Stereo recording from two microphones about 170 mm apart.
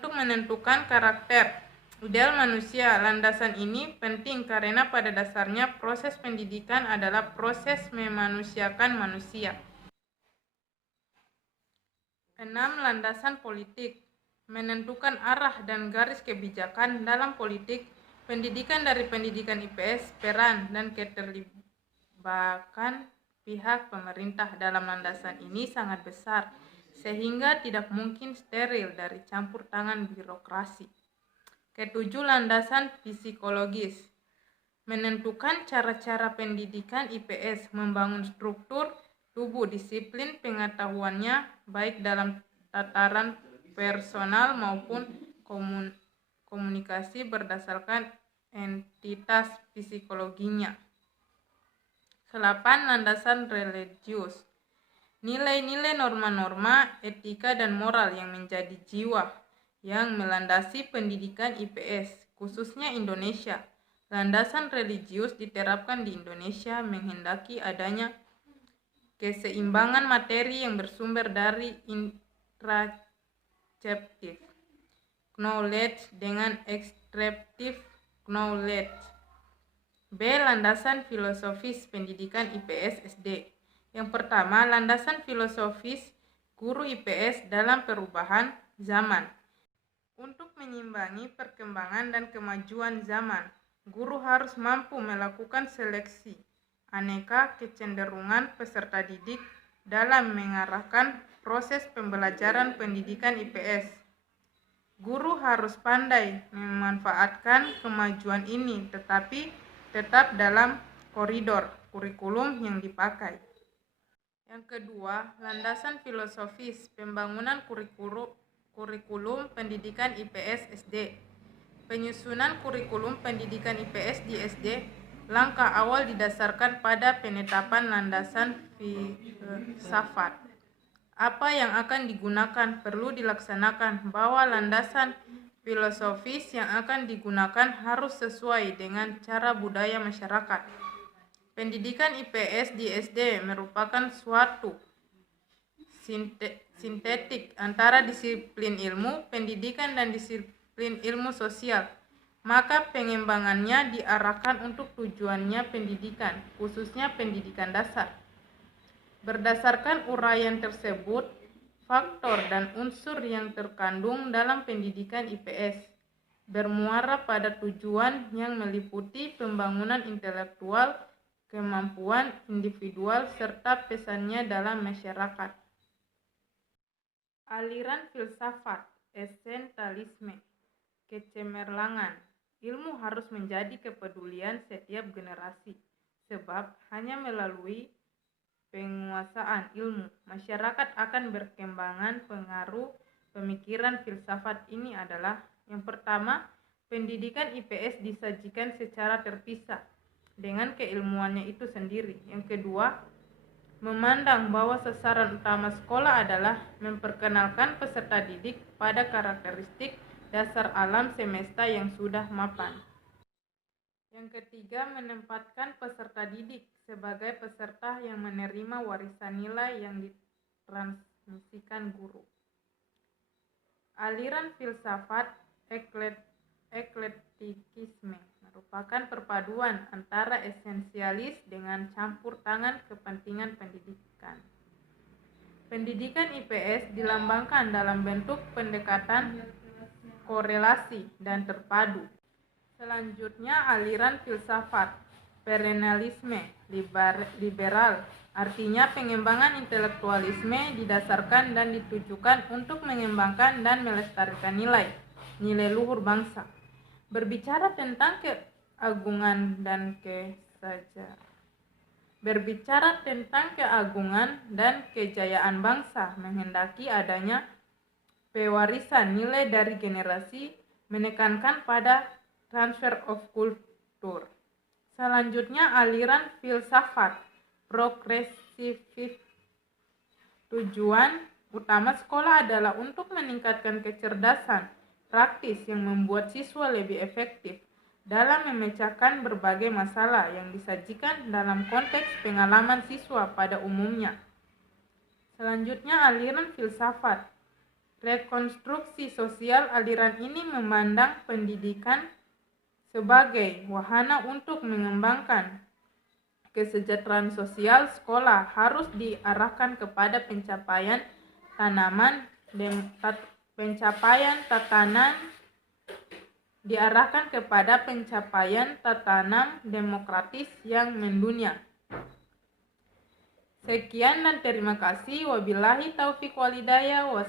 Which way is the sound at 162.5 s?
5° left (ahead or behind).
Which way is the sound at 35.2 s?
10° left (ahead or behind).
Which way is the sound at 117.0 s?
Centre (ahead or behind).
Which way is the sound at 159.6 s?
Centre (ahead or behind).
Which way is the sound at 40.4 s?
5° left (ahead or behind).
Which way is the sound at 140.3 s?
Centre (ahead or behind).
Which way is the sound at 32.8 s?
35° left (ahead or behind).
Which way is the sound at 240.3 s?
30° left (ahead or behind).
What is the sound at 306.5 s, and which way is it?
Speech, 25° left (ahead or behind).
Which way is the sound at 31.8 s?
5° left (ahead or behind).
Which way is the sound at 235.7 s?
30° left (ahead or behind).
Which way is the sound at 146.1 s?
Centre (ahead or behind).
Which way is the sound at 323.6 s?
30° left (ahead or behind).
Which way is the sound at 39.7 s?
35° left (ahead or behind).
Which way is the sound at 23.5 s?
5° left (ahead or behind).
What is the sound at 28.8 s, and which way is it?
A woman's voice, 5° left (ahead or behind).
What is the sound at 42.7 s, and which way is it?
Music, 5° left (ahead or behind).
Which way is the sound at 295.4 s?
30° left (ahead or behind).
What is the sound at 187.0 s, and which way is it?
A woman's voice, 40° left (ahead or behind).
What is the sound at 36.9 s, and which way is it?
A woman's voice, 10° left (ahead or behind).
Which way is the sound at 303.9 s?
30° left (ahead or behind).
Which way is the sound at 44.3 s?
5° left (ahead or behind).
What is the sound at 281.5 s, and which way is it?
A woman's voice, 25° left (ahead or behind).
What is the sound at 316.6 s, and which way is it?
Speech, 25° left (ahead or behind).